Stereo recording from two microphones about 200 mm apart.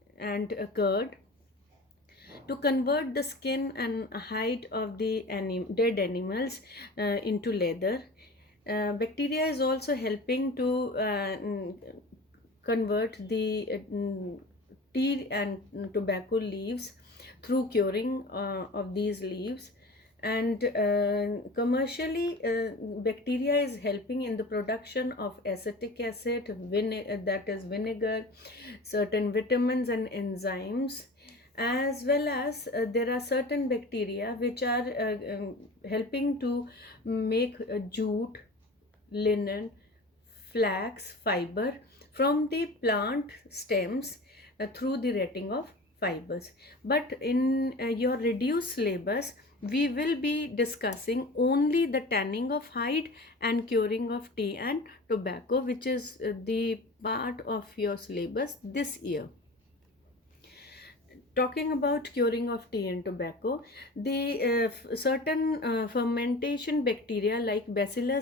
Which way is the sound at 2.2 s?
55° left (ahead or behind).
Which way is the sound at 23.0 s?
55° left (ahead or behind).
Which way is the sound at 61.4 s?
50° left (ahead or behind).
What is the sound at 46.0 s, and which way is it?
Speech, 55° left (ahead or behind).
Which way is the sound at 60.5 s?
55° left (ahead or behind).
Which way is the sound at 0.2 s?
55° left (ahead or behind).